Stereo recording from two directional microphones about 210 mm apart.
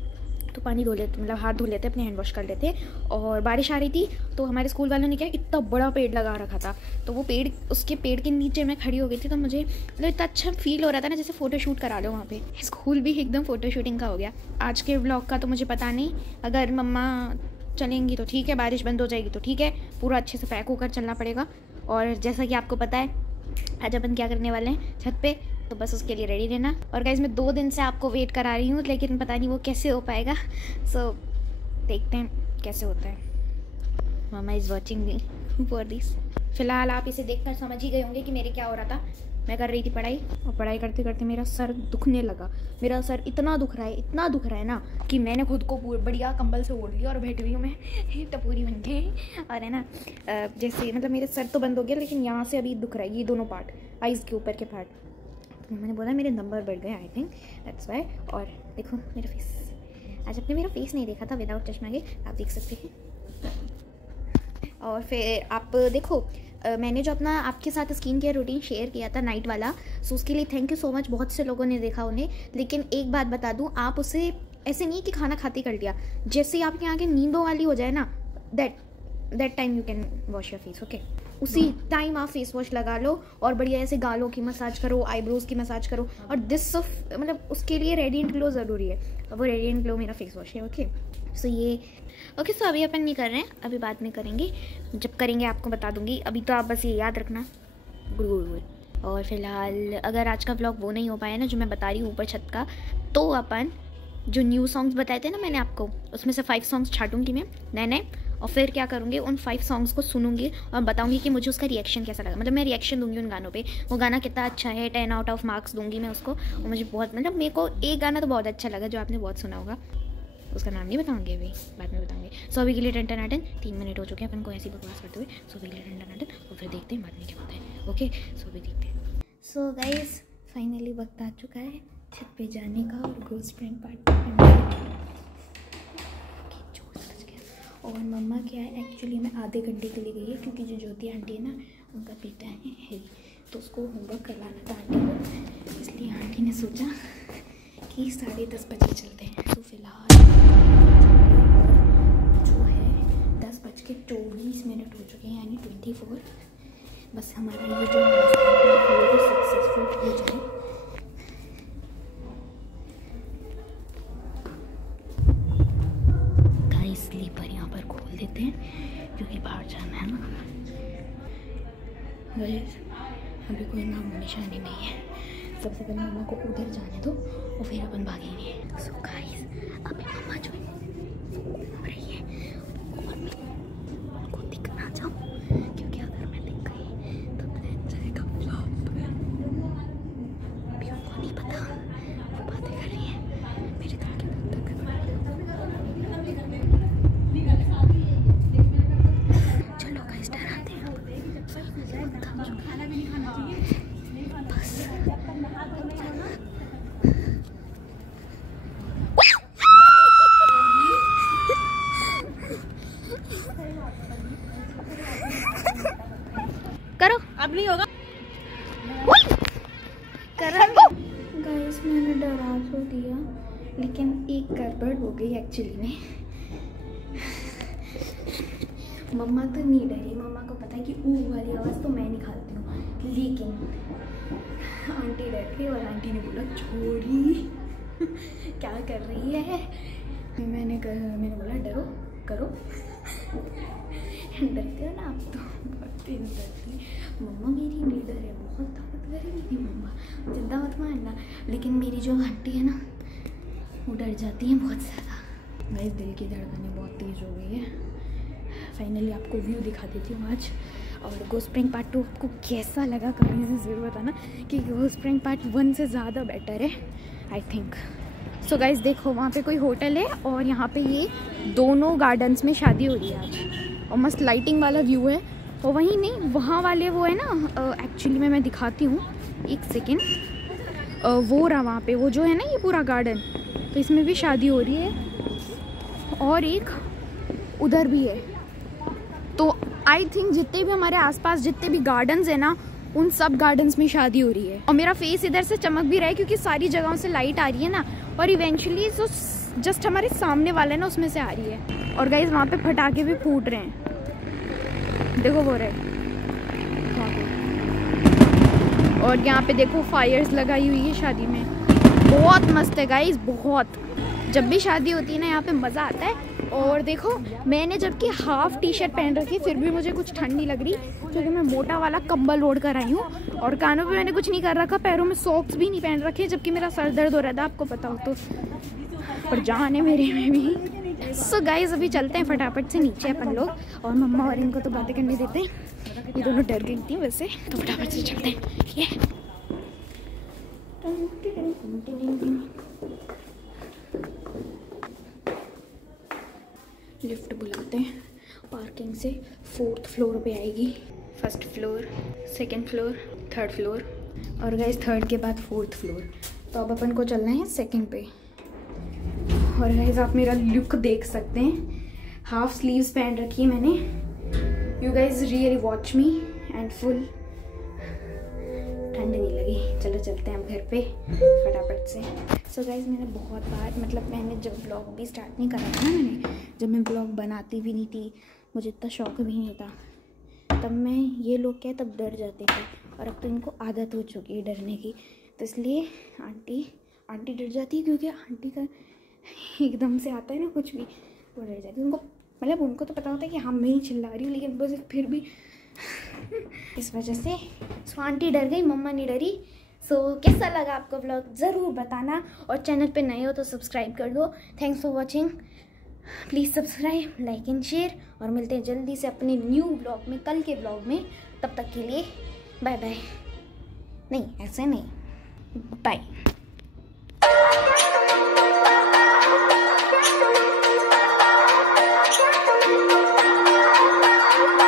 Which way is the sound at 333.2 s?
10° left (ahead or behind).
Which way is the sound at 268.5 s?
5° right (ahead or behind).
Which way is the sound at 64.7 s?
Centre (ahead or behind).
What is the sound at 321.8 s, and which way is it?
Speech, 5° right (ahead or behind).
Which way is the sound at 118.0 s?
Centre (ahead or behind).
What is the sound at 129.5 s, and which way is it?
A woman's voice, 10° right (ahead or behind).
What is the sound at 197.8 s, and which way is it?
Music, centre (ahead or behind).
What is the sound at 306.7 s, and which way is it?
Vehicle, 45° right (ahead or behind).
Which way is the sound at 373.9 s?
5° right (ahead or behind).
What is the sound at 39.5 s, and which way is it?
A woman's voice, 5° right (ahead or behind).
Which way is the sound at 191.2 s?
Centre (ahead or behind).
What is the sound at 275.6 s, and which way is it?
A woman's voice, 10° right (ahead or behind).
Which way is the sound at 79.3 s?
5° left (ahead or behind).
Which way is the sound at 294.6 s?
Centre (ahead or behind).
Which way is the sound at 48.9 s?
Centre (ahead or behind).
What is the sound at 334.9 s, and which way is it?
A woman's voice, 35° right (ahead or behind).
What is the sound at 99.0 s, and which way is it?
A woman's voice, centre (ahead or behind).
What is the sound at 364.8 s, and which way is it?
A woman's voice, 5° left (ahead or behind).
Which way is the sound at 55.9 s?
Centre (ahead or behind).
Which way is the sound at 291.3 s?
10° left (ahead or behind).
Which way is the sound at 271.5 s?
10° right (ahead or behind).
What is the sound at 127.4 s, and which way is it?
A woman's voice, centre (ahead or behind).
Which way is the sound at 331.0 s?
Centre (ahead or behind).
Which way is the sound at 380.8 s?
5° left (ahead or behind).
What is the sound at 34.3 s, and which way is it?
A woman's voice, 5° right (ahead or behind).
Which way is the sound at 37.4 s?
25° left (ahead or behind).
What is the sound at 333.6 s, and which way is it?
A woman's voice, 5° right (ahead or behind).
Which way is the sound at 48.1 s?
10° left (ahead or behind).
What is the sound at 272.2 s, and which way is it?
A woman's voice, 15° left (ahead or behind).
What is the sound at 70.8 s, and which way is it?
A woman's voice, centre (ahead or behind).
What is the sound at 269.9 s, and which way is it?
A woman's voice, 5° left (ahead or behind).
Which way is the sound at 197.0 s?
Centre (ahead or behind).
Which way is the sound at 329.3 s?
5° right (ahead or behind).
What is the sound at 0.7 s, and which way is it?
A woman's voice, centre (ahead or behind).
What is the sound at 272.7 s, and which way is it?
A woman's voice, 5° right (ahead or behind).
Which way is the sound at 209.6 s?
Centre (ahead or behind).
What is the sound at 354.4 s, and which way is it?
A woman's voice, 5° left (ahead or behind).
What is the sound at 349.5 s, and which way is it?
A woman's voice, centre (ahead or behind).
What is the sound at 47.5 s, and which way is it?
A woman's voice, 5° right (ahead or behind).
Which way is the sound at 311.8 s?
Centre (ahead or behind).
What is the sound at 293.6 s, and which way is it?
A woman's voice, 35° left (ahead or behind).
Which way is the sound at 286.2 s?
5° left (ahead or behind).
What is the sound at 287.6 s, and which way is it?
Speech, 15° left (ahead or behind).